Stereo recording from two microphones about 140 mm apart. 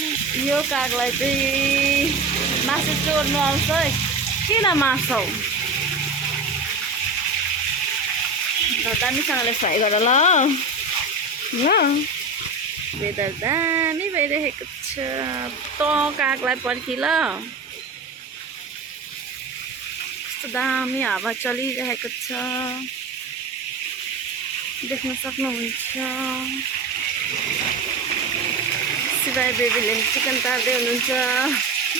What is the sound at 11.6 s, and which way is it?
Speech, 90° left.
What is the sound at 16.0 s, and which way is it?
Speech, 10° right (ahead or behind).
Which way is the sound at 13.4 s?
25° right (ahead or behind).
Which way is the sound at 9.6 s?
55° left (ahead or behind).